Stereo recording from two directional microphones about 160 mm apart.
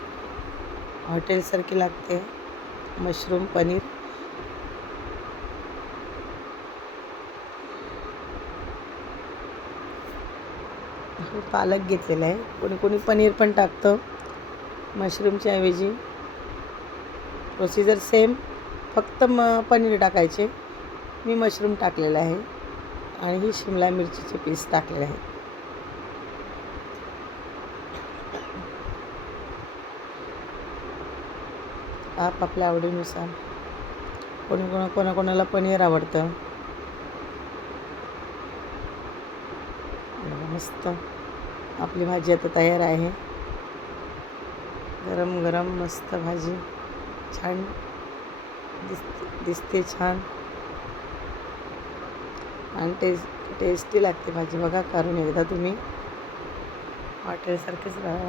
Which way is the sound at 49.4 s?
25° left (ahead or behind).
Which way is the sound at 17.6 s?
30° left (ahead or behind).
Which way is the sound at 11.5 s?
30° left (ahead or behind).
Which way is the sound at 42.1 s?
30° left (ahead or behind).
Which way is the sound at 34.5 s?
30° left (ahead or behind).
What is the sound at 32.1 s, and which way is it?
Speech, 30° left (ahead or behind).